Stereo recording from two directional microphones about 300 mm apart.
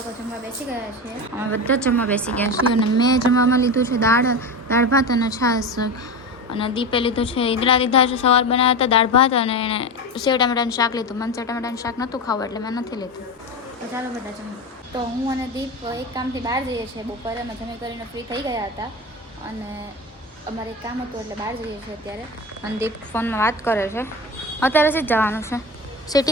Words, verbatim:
જમવા બેસી ગયા છે, અમે બધા જમવા બેસી ગયા છીએ અને મેં જમવામાં લીધું છે દાળ દાળ ભાત અને છાશ અને દીપે લીધું છે ઈદડા લીધા છે, સવાર બનાવ્યા હતા દાળ ભાત અને એણે સેવ ટામેટાનું શાક લીધું. મને સેવ ટામેટાનું શાક નહોતું ખાવું એટલે મેં નથી લીધું. તો ચાલો બધા જમવા. તો હું અને દીપ એક કામથી બહાર જઈએ છીએ. બપોરે અમે જમી કરીને ફ્રી થઈ ગયા હતા અને અમારે એક કામ હતું એટલે બહાર જઈએ છીએ અત્યારે. અને દીપ ફોનમાં વાત કરે છે. અત્યારે જ જવાનું છે સિટી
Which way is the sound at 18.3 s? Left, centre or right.
Centre.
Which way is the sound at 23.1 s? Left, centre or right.
Centre.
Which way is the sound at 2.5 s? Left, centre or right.
Right.